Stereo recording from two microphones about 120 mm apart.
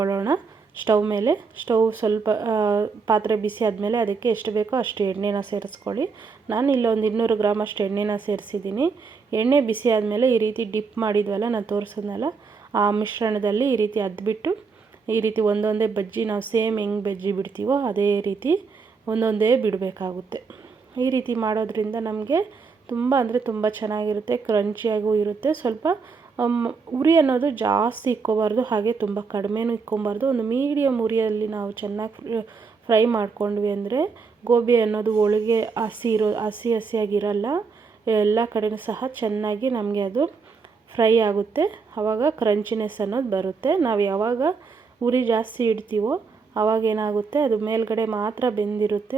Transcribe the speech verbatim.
ಹಾಕೊಳ್ಳೋಣ ಸ್ಟವ್ ಮೇಲೆ. ಸ್ಟವ್ ಸ್ವಲ್ಪ ಪಾತ್ರೆ ಬಿಸಿ ಆದಮೇಲೆ ಅದಕ್ಕೆ ಎಷ್ಟು ಬೇಕೋ ಅಷ್ಟು ಎಣ್ಣೆನ ಸೇರಿಸ್ಕೊಳ್ಳಿ. ನಾನು ಇಲ್ಲೊಂದು ಇನ್ನೂರು ಗ್ರಾಮ್ ಅಷ್ಟು ಎಣ್ಣೆನ ಸೇರಿಸಿದ್ದೀನಿ. ಎಣ್ಣೆ ಬಿಸಿ ಆದಮೇಲೆ ಈ ರೀತಿ ಡಿಪ್ ಮಾಡಿದ್ವಲ್ಲ, ನಾನು ತೋರಿಸಿದ್ನಲ್ಲ, ಆ ಮಿಶ್ರಣದಲ್ಲಿ ಈ ರೀತಿ ಅದ್ಬಿಟ್ಟು ಈ ರೀತಿ ಒಂದೊಂದೇ ಬಜ್ಜಿ ನಾವು ಸೇಮ್ ಹೆಂಗೆ ಬಜ್ಜಿ ಬಿಡ್ತೀವೋ ಅದೇ ರೀತಿ ಒಂದೊಂದೇ ಬಿಡಬೇಕಾಗುತ್ತೆ. ಈ ರೀತಿ ಮಾಡೋದ್ರಿಂದ ನಮಗೆ ತುಂಬ ಅಂದರೆ ತುಂಬ ಚೆನ್ನಾಗಿರುತ್ತೆ, ಕ್ರಂಚಿಯಾಗೂ ಇರುತ್ತೆ. ಸ್ವಲ್ಪ ಉರಿ ಅನ್ನೋದು ಜಾಸ್ತಿ ಇಕ್ಕೋಬಾರ್ದು, ಹಾಗೆ ತುಂಬ ಕಡಿಮೆನೂ ಇಕ್ಕೊಬಾರ್ದು. ಒಂದು ಮೀಡಿಯಮ್ ಉರಿಯಲ್ಲಿ ನಾವು ಚೆನ್ನಾಗಿ ಫ್ರೈ ಮಾಡ್ಕೊಂಡ್ವಿ ಅಂದರೆ ಗೋಬಿ ಅನ್ನೋದು ಒಳಗೆ ಹಸಿ ಇರೋ ಹಸಿ ಹಸಿಯಾಗಿರಲ್ಲ, ಎಲ್ಲ ಕಡೆಯೂ ಸಹ ಚೆನ್ನಾಗಿ ನಮಗೆ ಅದು ಫ್ರೈ ಆಗುತ್ತೆ. ಆವಾಗ ಕ್ರಂಚಿನೆಸ್ ಅನ್ನೋದು ಬರುತ್ತೆ. ನಾವು ಯಾವಾಗ ಉರಿ ಜಾಸ್ತಿ ಇಡ್ತೀವೋ ಆವಾಗ ಏನಾಗುತ್ತೆ, ಅದು ಮೇಲ್ಗಡೆ ಮಾತ್ರ ಬೆಂದಿರುತ್ತೆ,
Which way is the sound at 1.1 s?
30° right (ahead or behind).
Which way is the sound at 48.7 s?
35° right (ahead or behind).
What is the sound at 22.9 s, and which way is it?
Speech, 20° right (ahead or behind).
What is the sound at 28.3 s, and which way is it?
Speech, 35° right (ahead or behind).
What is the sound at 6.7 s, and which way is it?
A woman's voice, 25° right (ahead or behind).